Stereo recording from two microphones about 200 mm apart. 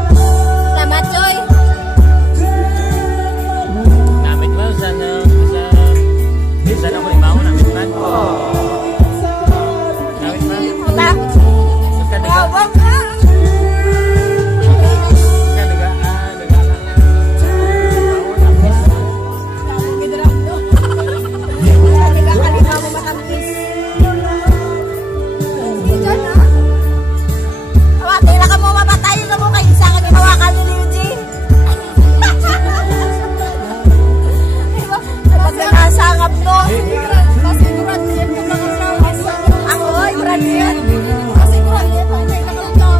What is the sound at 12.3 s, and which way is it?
Music, 10° left (ahead or behind).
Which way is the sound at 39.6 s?
Centre (ahead or behind).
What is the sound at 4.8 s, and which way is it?
Music, 20° left (ahead or behind).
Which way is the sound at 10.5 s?
10° left (ahead or behind).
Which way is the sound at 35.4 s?
10° left (ahead or behind).